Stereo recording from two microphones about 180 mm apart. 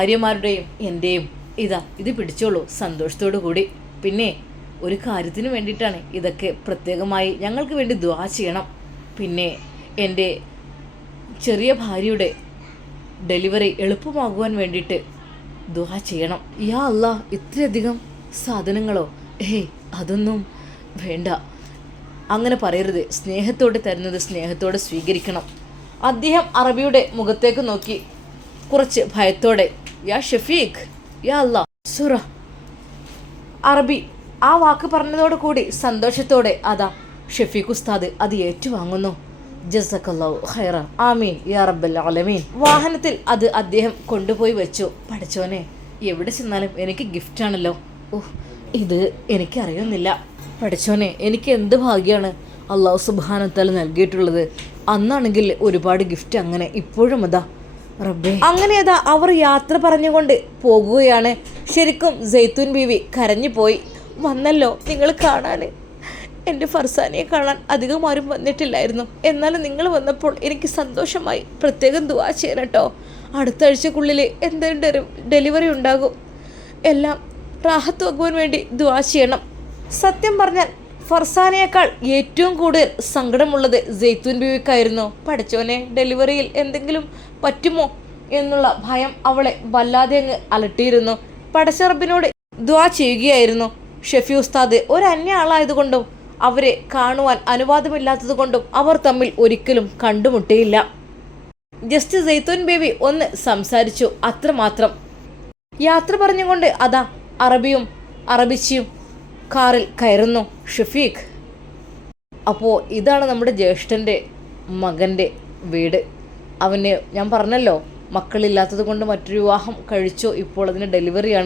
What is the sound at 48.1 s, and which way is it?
A woman's voice, 20° left (ahead or behind).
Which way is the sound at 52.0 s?
15° left (ahead or behind).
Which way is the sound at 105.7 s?
10° left (ahead or behind).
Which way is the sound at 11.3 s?
10° left (ahead or behind).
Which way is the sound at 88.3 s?
15° left (ahead or behind).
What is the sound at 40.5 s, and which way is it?
A woman's voice, 15° left (ahead or behind).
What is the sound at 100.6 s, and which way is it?
Speech, 5° right (ahead or behind).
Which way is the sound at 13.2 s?
10° left (ahead or behind).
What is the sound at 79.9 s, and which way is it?
A woman's voice, 10° left (ahead or behind).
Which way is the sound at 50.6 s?
5° right (ahead or behind).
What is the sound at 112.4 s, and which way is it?
A woman's voice, 10° left (ahead or behind).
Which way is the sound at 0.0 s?
Centre (ahead or behind).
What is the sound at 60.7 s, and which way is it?
A woman's voice, 15° right (ahead or behind).